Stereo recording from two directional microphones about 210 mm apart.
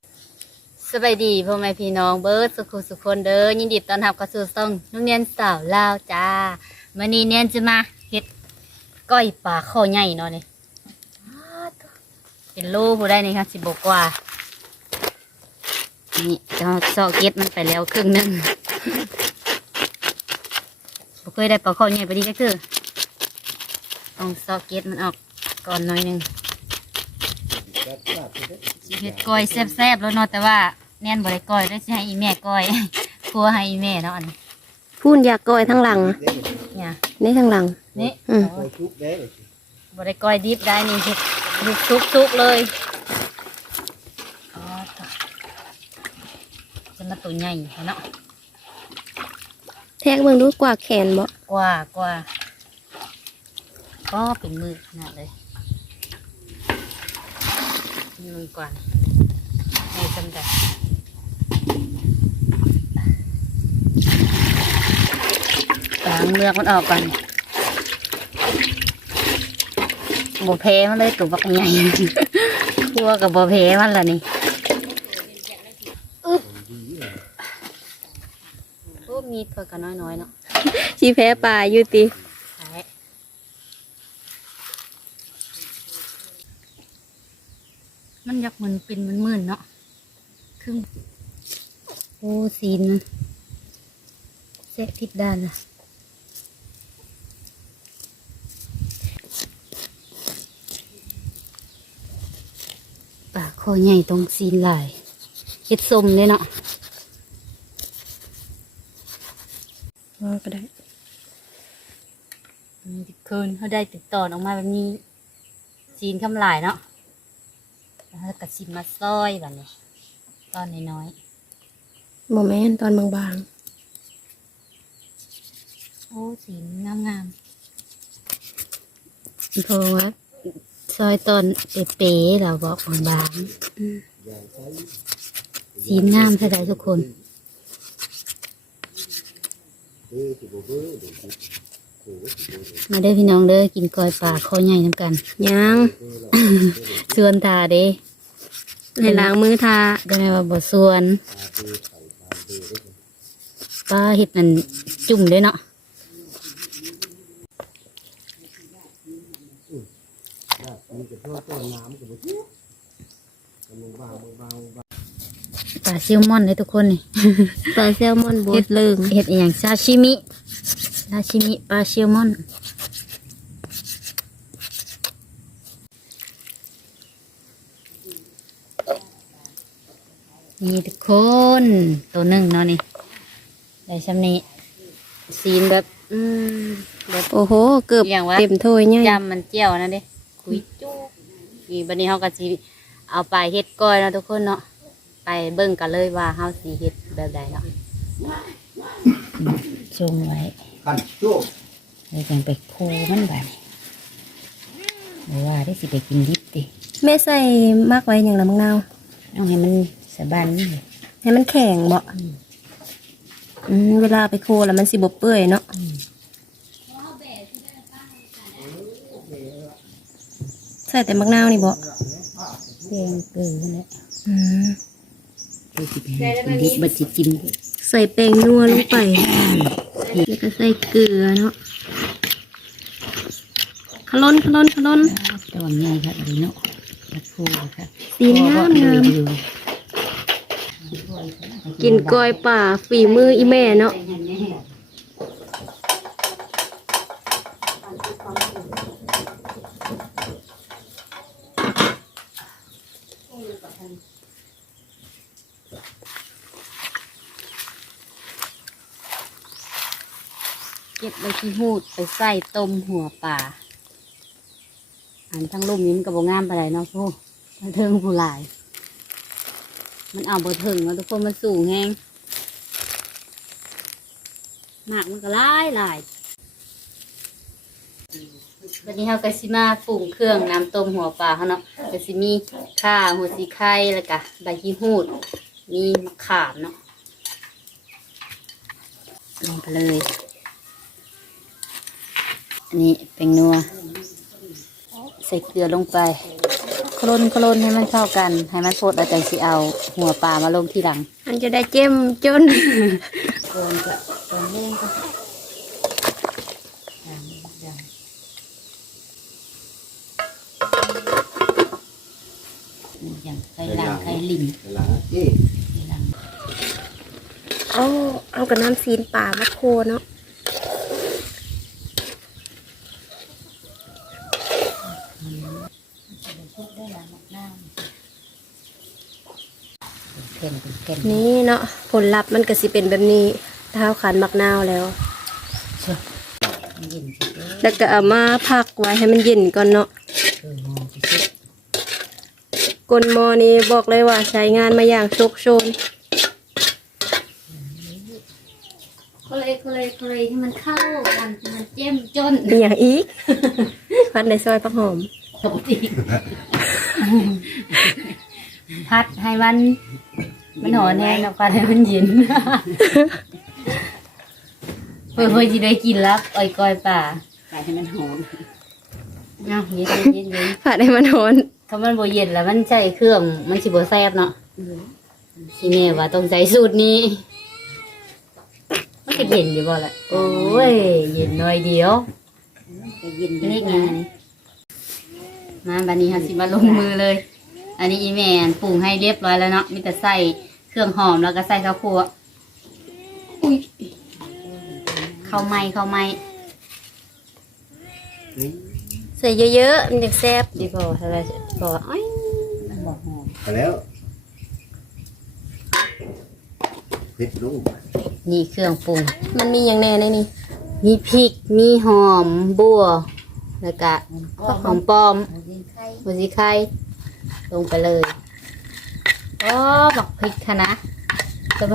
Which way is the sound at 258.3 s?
5° left (ahead or behind).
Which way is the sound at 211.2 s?
10° left (ahead or behind).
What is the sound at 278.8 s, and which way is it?
Speech, 5° left (ahead or behind).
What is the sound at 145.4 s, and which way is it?
A woman's voice, 5° left (ahead or behind).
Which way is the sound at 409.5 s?
20° left (ahead or behind).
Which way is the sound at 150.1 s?
20° right (ahead or behind).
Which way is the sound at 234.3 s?
Centre (ahead or behind).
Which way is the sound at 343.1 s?
10° right (ahead or behind).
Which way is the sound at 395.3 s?
Centre (ahead or behind).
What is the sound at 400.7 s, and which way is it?
Speech, 10° right (ahead or behind).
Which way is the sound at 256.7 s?
5° left (ahead or behind).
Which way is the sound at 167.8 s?
5° left (ahead or behind).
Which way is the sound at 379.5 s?
15° left (ahead or behind).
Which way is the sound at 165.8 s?
5° right (ahead or behind).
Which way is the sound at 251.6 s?
5° right (ahead or behind).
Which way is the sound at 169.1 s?
5° right (ahead or behind).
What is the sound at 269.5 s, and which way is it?
Crumpling, 15° left (ahead or behind).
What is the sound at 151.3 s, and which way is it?
Speech, centre (ahead or behind).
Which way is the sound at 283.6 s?
5° left (ahead or behind).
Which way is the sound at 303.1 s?
45° left (ahead or behind).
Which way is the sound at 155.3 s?
25° right (ahead or behind).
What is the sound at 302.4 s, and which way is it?
A woman's voice, 45° left (ahead or behind).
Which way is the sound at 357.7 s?
5° left (ahead or behind).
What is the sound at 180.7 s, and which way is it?
Speech, 35° right (ahead or behind).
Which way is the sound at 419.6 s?
20° right (ahead or behind).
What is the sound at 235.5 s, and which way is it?
Speech, 15° left (ahead or behind).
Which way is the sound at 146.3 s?
20° right (ahead or behind).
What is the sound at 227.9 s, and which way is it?
Speech, 10° left (ahead or behind).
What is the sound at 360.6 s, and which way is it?
Speech, 10° left (ahead or behind).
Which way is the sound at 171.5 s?
5° right (ahead or behind).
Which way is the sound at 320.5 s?
15° right (ahead or behind).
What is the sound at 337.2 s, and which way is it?
Speech, centre (ahead or behind).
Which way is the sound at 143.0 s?
25° right (ahead or behind).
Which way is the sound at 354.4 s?
5° right (ahead or behind).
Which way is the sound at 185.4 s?
15° right (ahead or behind).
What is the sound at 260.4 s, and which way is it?
Speech, 5° left (ahead or behind).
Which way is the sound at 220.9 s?
5° left (ahead or behind).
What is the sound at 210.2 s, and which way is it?
Speech, 35° left (ahead or behind).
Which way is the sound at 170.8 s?
5° right (ahead or behind).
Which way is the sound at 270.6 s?
20° left (ahead or behind).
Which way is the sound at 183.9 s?
30° right (ahead or behind).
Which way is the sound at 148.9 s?
5° left (ahead or behind).